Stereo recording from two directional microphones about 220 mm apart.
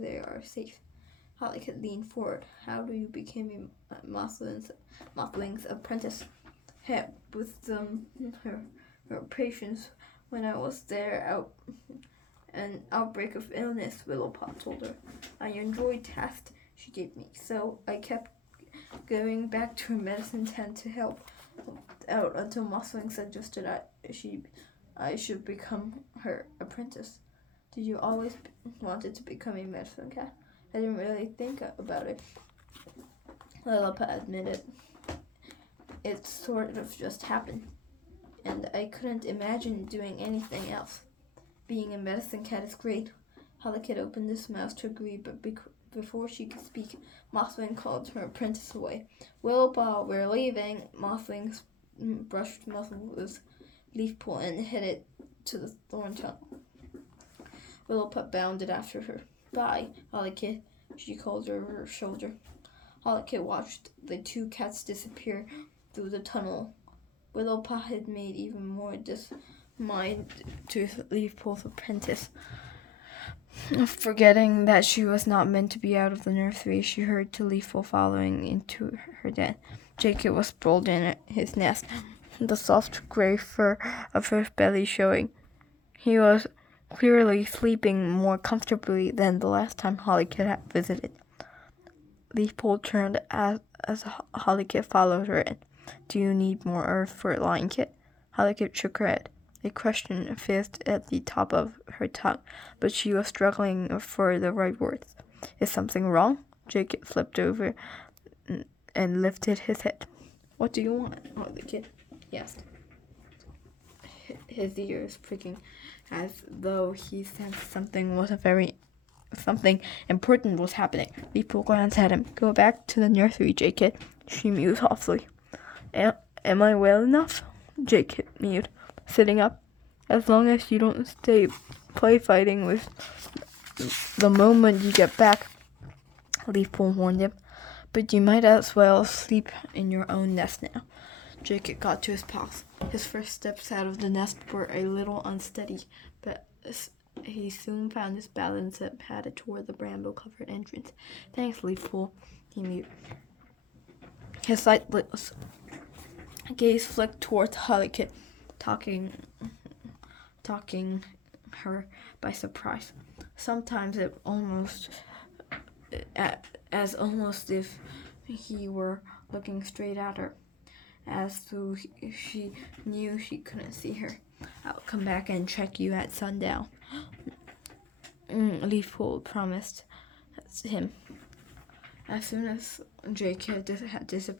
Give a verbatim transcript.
they are safe. Holly leaned forward. How do you become a Moslin's, Mosling's apprentice? Had with them her, her patience when I was there out an outbreak of illness, Willowpot told her. I enjoyed tasks she gave me, so I kept going back to her medicine tent to help out until Mosling suggested I she I should become her apprentice. Did you always wanted to become a medicine cat? I didn't really think about it, Willowpot admitted. It sort of just happened, and I couldn't imagine doing anything else. Being a medicine cat is great. Holly opened his mouth to agree, but bec- before she could speak, Mosling called her apprentice away. Willowpot, we're leaving. Mosling brushed Moslin's leaf-pool and headed to the thorn tunnel. Willowpot bounded after her. Bye, Holly, she called over her shoulder. Holly watched the two cats disappear through the tunnel. Willowpot had made even more dismayed to leave Paul's apprentice. Forgetting that she was not meant to be out of the nursery, she heard Leafpool following into her den. Jacob was sprawled in his nest, the soft gray fur of his belly showing. He was clearly sleeping more comfortably than the last time Hollykit had visited. Leafpool turned as, as Hollykit followed her in. Do you need more earth for a lion kit? Hollykit shook her head. A question fizzed at the top of her tongue, but she was struggling for the right words. Is something wrong? Jacob flipped over and lifted his head. What do you want, Hollykit? He asked, his ears pricking as though he sensed something was a very something important was happening. Leafpool glanced at him. Go back to the nursery, Jacob. She mewed softly. Am, am I well enough? Jacob mewed, sitting up. As long as you don't stay play fighting with the moment you get back, Leafpool warned him. But you might as well sleep in your own nest now. Jacob got to his paws. His first steps out of the nest were a little unsteady, but he soon found his balance and padded toward the bramble-covered entrance. Thanks, Leafpool, he mewed. His sightless gaze flicked towards Hollykit, talking, talking her by surprise. Sometimes it almost, as almost if he were looking straight at her, as though she knew she couldn't see her. I'll come back and check you at sundown, Leafpool promised him. As soon as Jacob had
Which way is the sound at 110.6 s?
40° left (ahead or behind).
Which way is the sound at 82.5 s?
20° left (ahead or behind).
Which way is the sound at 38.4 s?
40° left (ahead or behind).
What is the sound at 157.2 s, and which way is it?
Speech, 30° left (ahead or behind).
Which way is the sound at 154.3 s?
40° left (ahead or behind).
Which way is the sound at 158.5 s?
45° left (ahead or behind).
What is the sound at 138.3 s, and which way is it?
Speech, 20° left (ahead or behind).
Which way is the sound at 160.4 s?
45° left (ahead or behind).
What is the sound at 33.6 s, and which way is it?
Speech, 40° left (ahead or behind).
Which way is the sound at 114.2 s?
40° left (ahead or behind).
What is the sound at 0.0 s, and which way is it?
A woman's voice, 40° left (ahead or behind).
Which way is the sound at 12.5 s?
40° left (ahead or behind).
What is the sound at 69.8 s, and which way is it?
A woman's voice, 45° left (ahead or behind).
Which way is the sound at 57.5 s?
40° left (ahead or behind).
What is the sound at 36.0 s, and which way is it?
Speech, 40° left (ahead or behind).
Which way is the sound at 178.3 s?
25° left (ahead or behind).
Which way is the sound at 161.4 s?
45° left (ahead or behind).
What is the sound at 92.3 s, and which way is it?
Speech, 5° left (ahead or behind).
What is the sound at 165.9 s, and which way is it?
Speech, 40° left (ahead or behind).